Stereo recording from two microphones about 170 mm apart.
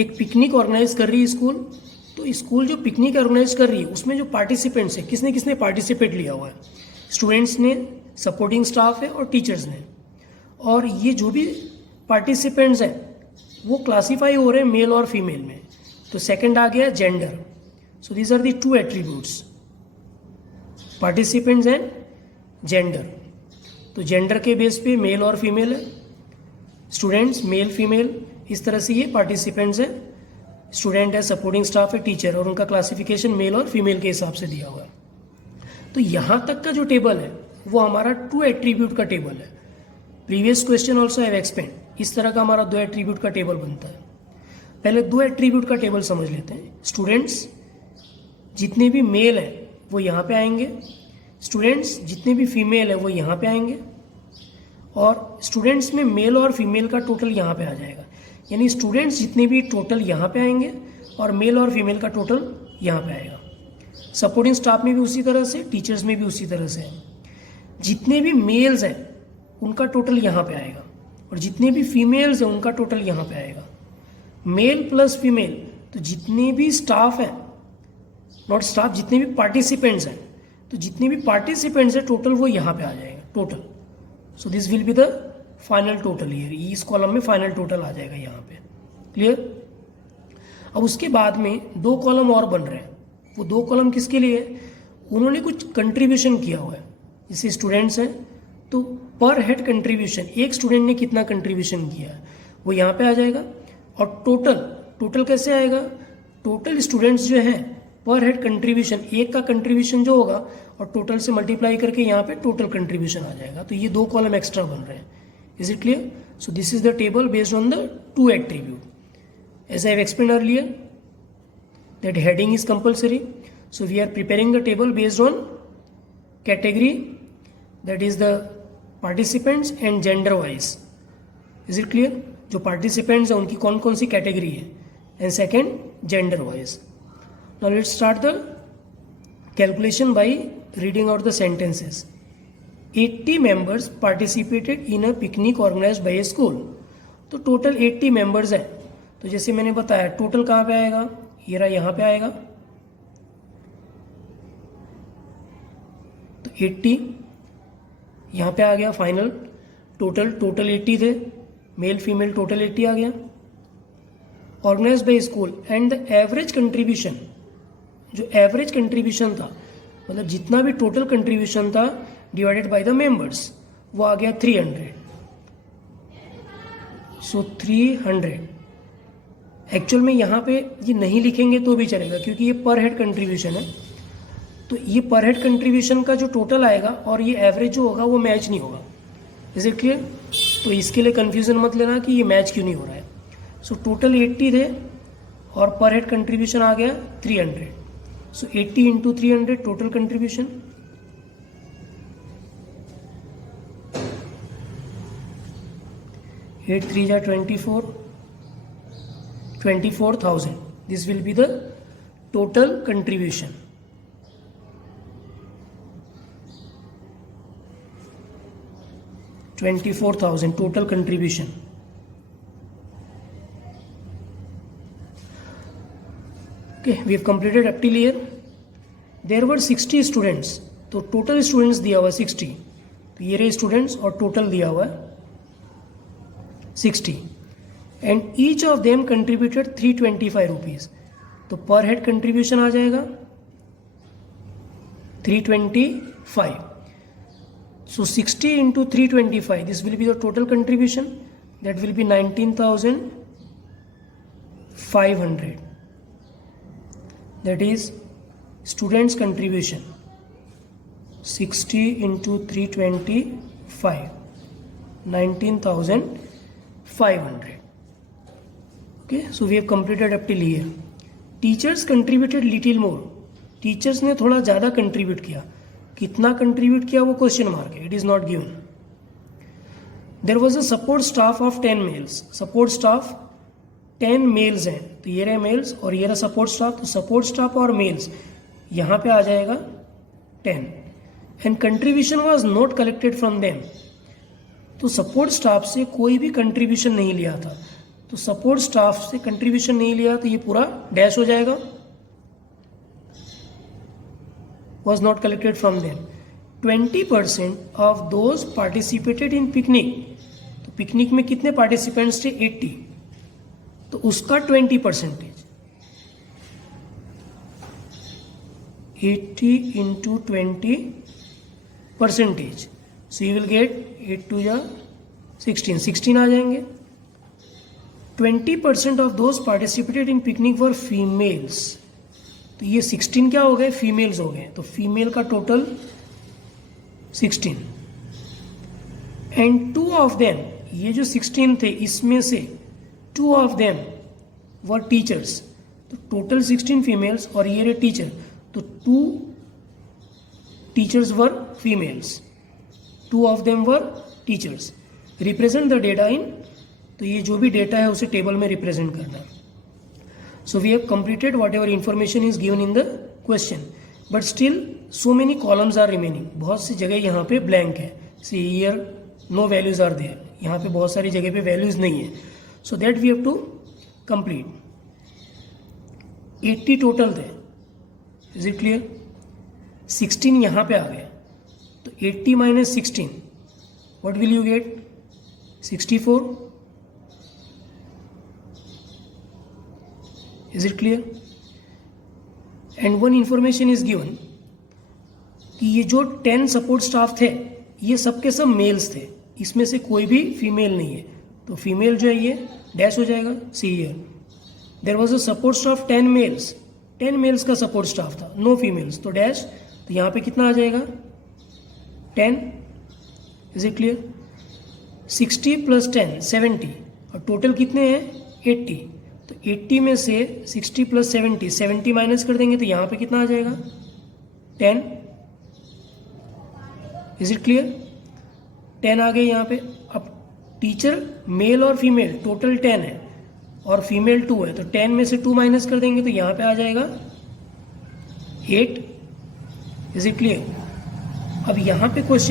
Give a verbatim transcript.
एक picnic organise कर रही है स्कूल, तो स्कूल जो पिकनिक ऑर्गेनाइज कर रही है उसमें जो पार्टिसिपेंट्स है, किसने किसने पार्टिसिपेट लिया हुआ है? स्टूडेंट्स ने, सपोर्टिंग स्टाफ है और टीचर्स ने। और ये जो भी पार्टिसिपेंट्स हैं वो क्लासीफाई हो रहे हैं मेल और फीमेल में। तो सेकंड आ गया gender. So these are the to attributes, participants and gender. तो जेंडर के बेस पे मेल और फीमेल है, स्टूडेंट्स मेल फीमेल, इस तरह से ये पार्टिसिपेंट्स है, स्टूडेंट है, सपोर्टिंग स्टाफ है, टीचर, और उनका क्लासिफिकेशन मेल और फीमेल के हिसाब से दिया हुआ है। तो यहाँ तक का जो टेबल है वो हमारा टू एट्रीब्यूट का टेबल है। Previous question also have explain, इस तरह का हमारा दो एट्रीब्यूट का टेबल बनता है। पहले दो एट्रीब्यूट का टेबल समझ लेते हैं। स्टूडेंट्स जितने भी मेल हैं वो यहाँ पे आएंगे, स्टूडेंट्स जितने भी फीमेल है वो यहाँ पे आएंगे, और स्टूडेंट्स में मेल और फीमेल का टोटल यहाँ पे आ जाएगा। यानी स्टूडेंट्स जितने भी टोटल यहाँ पे आएंगे और मेल और फीमेल का टोटल यहाँ पे आएगा। सपोर्टिंग स्टाफ में भी उसी तरह से, टीचर्स में भी उसी तरह से। जितने भी मेल्स हैं उनका टोटल यहाँ पे आएगा, और जितने भी फीमेल्स हैं उनका टोटल यहाँ पे आएगा। मेल प्लस फीमेल, तो जितने भी स्टाफ हैं, नॉट स्टाफ, जितने भी पार्टिसिपेंट्स हैं, तो जितने भी पार्टिसिपेंट्स हैं टोटल वो यहाँ पे आ जाएगा total. So this will be the final total here, इस कॉलम में फाइनल टोटल आ जाएगा यहाँ पे। क्लियर? अब उसके बाद में दो कॉलम और बन रहे हैं। वो दो कॉलम किसके लिए है? उन्होंने कुछ कंट्रीब्यूशन किया हुआ है। जैसे स्टूडेंट्स हैं तो पर हेड कंट्रीब्यूशन, एक स्टूडेंट ने कितना कंट्रीब्यूशन किया है वो यहाँ पे आ जाएगा। और टोटल, टोटल कैसे आएगा? टोटल स्टूडेंट्स जो है पर हेड कंट्रीब्यूशन, एक का कंट्रीब्यूशन जो होगा और टोटल से मल्टीप्लाई करके यहाँ पे टोटल कंट्रीब्यूशन आ जाएगा। तो ये दो कॉलम एक्स्ट्रा बन रहे हैं। Is it clear? So this is the table based on the two attribute. As I have explained earlier that heading is compulsory, so we are preparing the table based on category, that is the participants and gender wise. Is it clear? जो participants हैं उनकी कौन कौन सी category है, and second gender wise. Now let's start the calculation by reading out the sentences. eighty members participated in a picnic organized by a school. तो total eighty members है। तो जैसे मैंने बताया total कहाँ पे आएगा? ये रहा, यहाँ पे आएगा। तो अस्सी यहाँ पे आ गया फाइनल टोटल, टोटल अस्सी थे, मेल फीमेल टोटल अस्सी आ गया। Organised by school and the average contribution, जो एवरेज कंट्रीब्यूशन था, मतलब जितना भी टोटल कंट्रीब्यूशन था डिवाइडेड बाय द मेंबर्स, वो आ गया three hundred. So three hundred actual में यहाँ पे ये नहीं लिखेंगे तो भी चलेगा क्योंकि ये पर हेड कंट्रीब्यूशन है। तो ये पर हेड कंट्रीब्यूशन का जो टोटल आएगा और ये एवरेज जो होगा वो मैच नहीं होगा। Is it clear? तो इसके लिए कंफ्यूजन मत लेना कि ये मैच क्यों नहीं हो रहा है। सो टोटल अस्सी थे और पर हेड कंट्रीब्यूशन आ गया थ्री हंड्रेड। सो अस्सी into three hundred total contribution, eight three जा twenty four, twenty-four thousand. This will be the total contribution. twenty-four thousand total contribution. Okay, we have completed up till here. There were sixty students, तो total students दिया हुआ है sixty, तो ये रहे students और total दिया हुआ है sixty, and each of them contributed three twenty five rupees, तो पर हेड कंट्रीब्यूशन आ जाएगा three twenty five. So sixty into three twenty-five, this will be the total contribution, that will be nineteen thousand five hundred. That is students contribution, sixty into three twenty-five, nineteen thousand five hundred. Okay, so we have completed up till here. Teachers contributed little more. Teachers ने थोड़ा ज़्यादा contribute किया. कितना contribute किया वो question mark है, it is not given. There was a support staff of ten mails, support staff ten mails हैं, तो ये रहे मेल्स और ये रहा सपोर्ट स्टाफ, तो सपोर्ट स्टाफ और मेल्स यहाँ पे आ जाएगा ten, and contribution was not collected from them, तो सपोर्ट स्टाफ से कोई भी कंट्रीब्यूशन नहीं लिया था, तो सपोर्ट स्टाफ से कंट्रीब्यूशन नहीं लिया तो ये पूरा डैश हो जाएगा, was not collected from them. twenty percent of those participated in picnic, तो पिकनिक में कितने पार्टिसिपेंट्स थे अस्सी, तो उसका ट्वेंटी परसेंटेज, अस्सी into twenty percentage, so you will get eight to या सिक्सटीन, सिक्सटीन आ जाएंगे. Twenty percent of those participated in picnic were females, तो ये सिक्सटीन क्या हो गए, फीमेल्स हो गए, तो फीमेल का total sixteen, and two of them, ये जो सिक्सटीन थे इसमें से two of them were teachers, तो टोटल सिक्सटीन फीमेल्स और ये रहे टीचर, तो to teachers were females, two of them were teachers. Represent the data इन, तो ये जो भी डेटा है उसे टेबल में रिप्रेजेंट करना. So we have completed whatever information is given in the question, but still so many columns are remaining. बहुत सी जगह यहाँ पे blank है. See here no values are there. यहाँ पे बहुत सारी जगह पे values नहीं है. So that we have to complete. eighty total थे. Is it clear? sixteen यहाँ पे आ गया. तो eighty minus sixteen, what will you get? sixty-four. Is it clear? And one information is given कि ये जो टेन सपोर्ट स्टाफ थे ये सब के सब मेल्स थे, इसमें से कोई भी फीमेल नहीं है, तो फीमेल जो है ये डैश हो जाएगा. See here there was a support staff ten mails, ten mails का सपोर्ट स्टाफ था, नो फीमेल्स, तो डैश, तो यहाँ पे कितना आ जाएगा ten. Is it clear? Sixty plus ten seventy, और टोटल कितने हैं एट्टी, तो अस्सी में से sixty plus seventy, seventy minus कर देंगे तो यहाँ पे कितना आ जाएगा ten. Is it clear? Ten आ गए यहाँ पे. अब टीचर मेल और फीमेल टोटल टेन है और फीमेल टू है, तो टेन में से टू माइनस कर देंगे तो यहाँ पे आ जाएगा एट. Is it clear? अब यहाँ पे क्वेश्चन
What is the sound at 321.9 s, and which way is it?
A woman's voice, 55° left (ahead or behind).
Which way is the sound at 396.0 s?
60° left (ahead or behind).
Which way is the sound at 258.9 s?
55° left (ahead or behind).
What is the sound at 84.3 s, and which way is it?
A woman's voice, 55° left (ahead or behind).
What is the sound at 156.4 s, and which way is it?
A woman's voice, 60° left (ahead or behind).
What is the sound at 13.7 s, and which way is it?
A woman's voice, 40° left (ahead or behind).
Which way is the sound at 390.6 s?
55° left (ahead or behind).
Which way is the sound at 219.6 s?
65° left (ahead or behind).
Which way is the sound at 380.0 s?
60° left (ahead or behind).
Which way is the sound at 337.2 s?
50° left (ahead or behind).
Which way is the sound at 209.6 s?
65° left (ahead or behind).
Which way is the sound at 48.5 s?
60° left (ahead or behind).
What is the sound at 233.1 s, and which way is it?
A woman's voice, 55° left (ahead or behind).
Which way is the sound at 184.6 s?
60° left (ahead or behind).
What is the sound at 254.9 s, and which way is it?
A woman's voice, 60° left (ahead or behind).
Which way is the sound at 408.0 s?
60° left (ahead or behind).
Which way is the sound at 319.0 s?
60° left (ahead or behind).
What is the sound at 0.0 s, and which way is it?
A woman's voice, 55° left (ahead or behind).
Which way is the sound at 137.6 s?
55° left (ahead or behind).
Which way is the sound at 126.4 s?
55° left (ahead or behind).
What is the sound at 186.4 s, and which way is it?
Speech, 60° left (ahead or behind).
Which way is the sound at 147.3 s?
60° left (ahead or behind).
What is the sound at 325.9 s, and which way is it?
A woman's voice, 55° left (ahead or behind).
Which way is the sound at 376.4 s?
60° left (ahead or behind).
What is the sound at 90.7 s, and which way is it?
A woman's voice, 60° left (ahead or behind).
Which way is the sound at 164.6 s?
55° left (ahead or behind).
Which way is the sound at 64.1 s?
60° left (ahead or behind).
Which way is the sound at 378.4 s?
60° left (ahead or behind).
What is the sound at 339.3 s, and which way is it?
A woman's voice, 55° left (ahead or behind).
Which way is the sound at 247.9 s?
60° left (ahead or behind).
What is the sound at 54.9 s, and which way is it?
A man's voice, 60° left (ahead or behind).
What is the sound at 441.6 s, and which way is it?
A man's voice, 55° left (ahead or behind).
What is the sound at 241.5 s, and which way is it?
A woman's voice, 55° left (ahead or behind).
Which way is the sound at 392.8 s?
55° left (ahead or behind).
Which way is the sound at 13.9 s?
60° left (ahead or behind).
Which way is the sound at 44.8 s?
55° left (ahead or behind).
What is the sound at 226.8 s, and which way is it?
Speech, 55° left (ahead or behind).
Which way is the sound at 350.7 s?
50° left (ahead or behind).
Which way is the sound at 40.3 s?
60° left (ahead or behind).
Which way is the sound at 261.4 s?
55° left (ahead or behind).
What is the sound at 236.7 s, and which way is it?
A woman's voice, 55° left (ahead or behind).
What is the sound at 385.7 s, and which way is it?
A woman's voice, 60° left (ahead or behind).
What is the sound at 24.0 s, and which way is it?
Speech, 50° left (ahead or behind).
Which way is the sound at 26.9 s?
60° left (ahead or behind).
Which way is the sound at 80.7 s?
55° left (ahead or behind).